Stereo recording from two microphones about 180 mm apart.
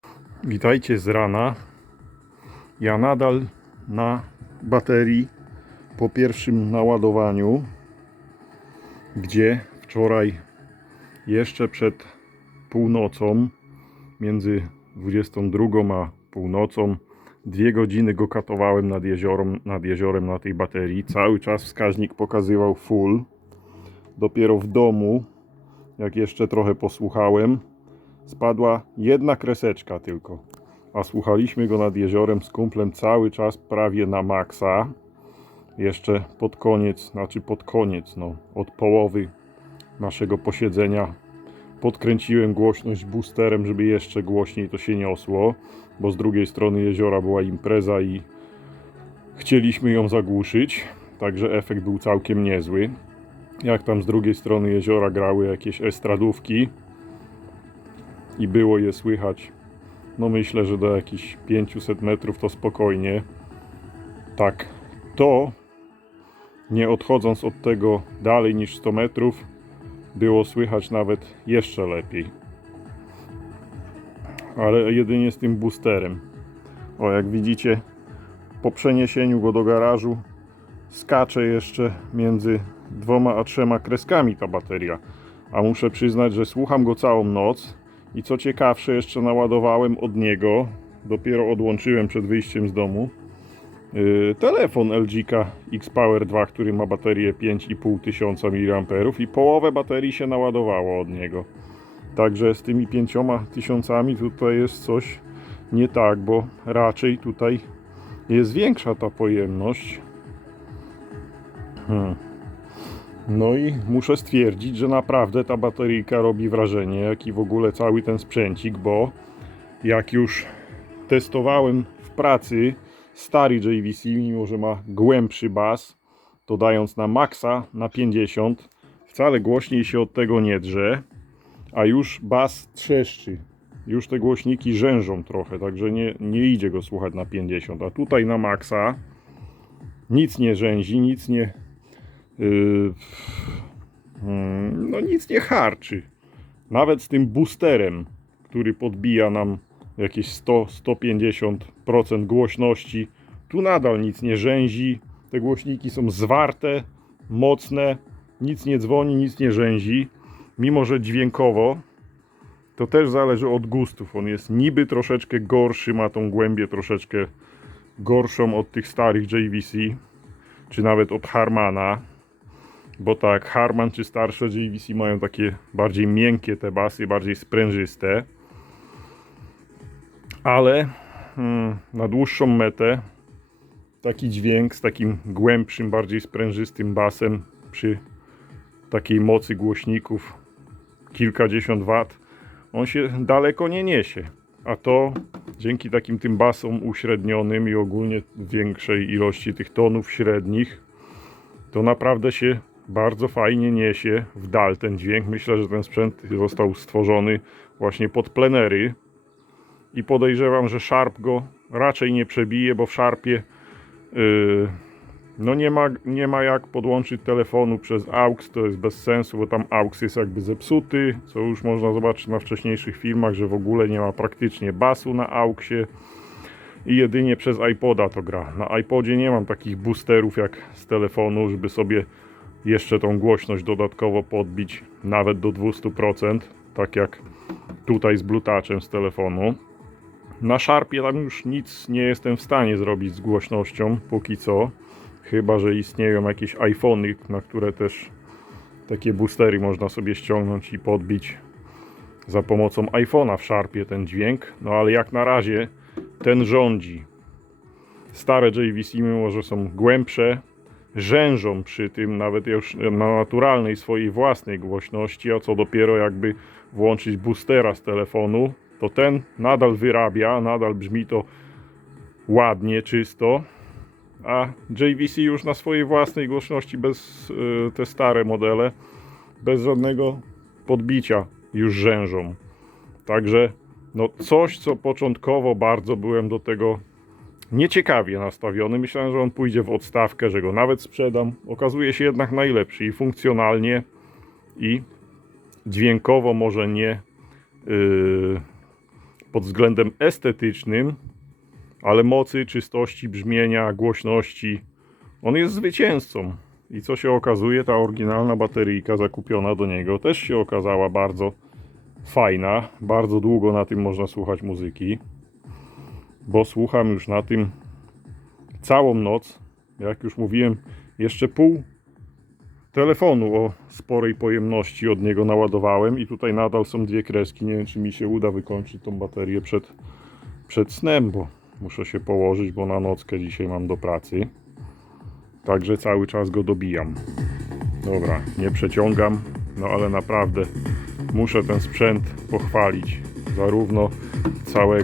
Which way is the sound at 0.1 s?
5° right (ahead or behind).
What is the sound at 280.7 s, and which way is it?
Speech, 5° right (ahead or behind).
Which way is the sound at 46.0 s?
10° right (ahead or behind).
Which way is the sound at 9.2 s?
10° right (ahead or behind).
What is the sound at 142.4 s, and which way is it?
Speech, 5° right (ahead or behind).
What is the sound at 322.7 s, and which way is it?
Speech, 10° right (ahead or behind).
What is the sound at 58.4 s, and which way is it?
Speech, 5° right (ahead or behind).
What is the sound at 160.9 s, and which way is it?
Speech, 10° right (ahead or behind).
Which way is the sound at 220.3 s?
35° right (ahead or behind).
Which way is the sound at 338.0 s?
5° right (ahead or behind).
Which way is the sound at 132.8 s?
25° right (ahead or behind).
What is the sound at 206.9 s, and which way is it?
Speech, 5° right (ahead or behind).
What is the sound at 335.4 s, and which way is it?
Speech, 10° right (ahead or behind).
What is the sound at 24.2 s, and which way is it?
Speech, 10° right (ahead or behind).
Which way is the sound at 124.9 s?
5° right (ahead or behind).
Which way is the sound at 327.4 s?
20° right (ahead or behind).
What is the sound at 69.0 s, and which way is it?
Speech, 10° right (ahead or behind).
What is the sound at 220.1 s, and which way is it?
Speech, 25° right (ahead or behind).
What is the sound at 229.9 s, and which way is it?
Speech, 5° right (ahead or behind).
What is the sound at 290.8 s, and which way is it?
Speech, 35° right (ahead or behind).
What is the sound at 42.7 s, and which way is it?
Speech, 30° right (ahead or behind).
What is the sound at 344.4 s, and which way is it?
Speech, 5° right (ahead or behind).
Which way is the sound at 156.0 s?
Centre (ahead or behind).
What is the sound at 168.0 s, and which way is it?
Speech, 35° right (ahead or behind).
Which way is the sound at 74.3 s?
10° right (ahead or behind).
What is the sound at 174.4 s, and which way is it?
Speech, 35° right (ahead or behind).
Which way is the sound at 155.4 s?
25° right (ahead or behind).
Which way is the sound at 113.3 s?
25° right (ahead or behind).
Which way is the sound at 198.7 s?
5° right (ahead or behind).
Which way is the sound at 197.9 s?
35° right (ahead or behind).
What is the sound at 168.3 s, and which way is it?
Speech, 10° right (ahead or behind).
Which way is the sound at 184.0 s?
35° right (ahead or behind).